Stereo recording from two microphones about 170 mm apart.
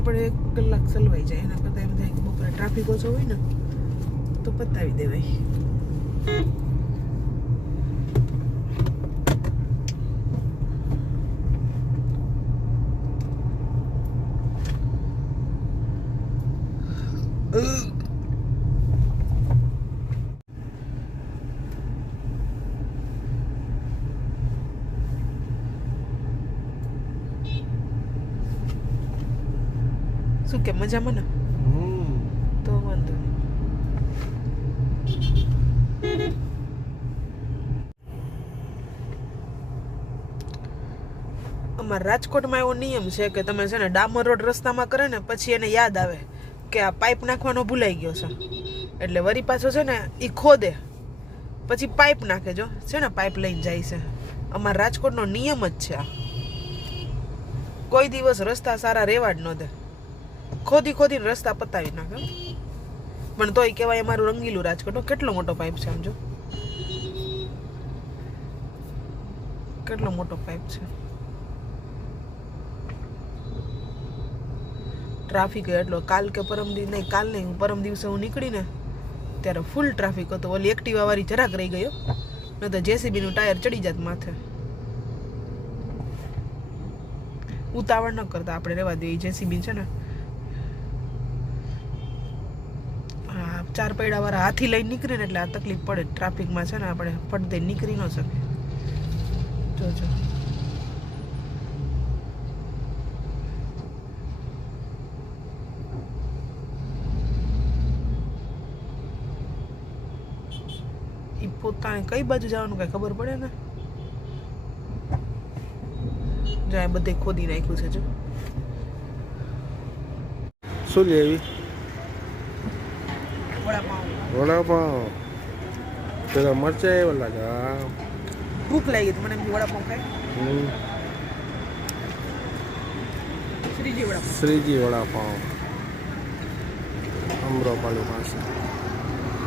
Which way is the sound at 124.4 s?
10° right (ahead or behind).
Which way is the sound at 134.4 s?
15° right (ahead or behind).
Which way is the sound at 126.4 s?
10° right (ahead or behind).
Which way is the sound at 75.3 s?
5° left (ahead or behind).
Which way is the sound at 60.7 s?
5° left (ahead or behind).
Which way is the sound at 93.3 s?
Centre (ahead or behind).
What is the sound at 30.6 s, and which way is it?
Speech, centre (ahead or behind).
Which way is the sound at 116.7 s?
Centre (ahead or behind).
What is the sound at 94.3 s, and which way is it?
Speech, centre (ahead or behind).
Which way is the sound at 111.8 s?
Centre (ahead or behind).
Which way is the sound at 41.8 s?
Centre (ahead or behind).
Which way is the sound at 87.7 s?
Centre (ahead or behind).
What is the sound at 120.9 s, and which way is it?
Speech, 10° right (ahead or behind).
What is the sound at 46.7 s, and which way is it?
Speech, 5° left (ahead or behind).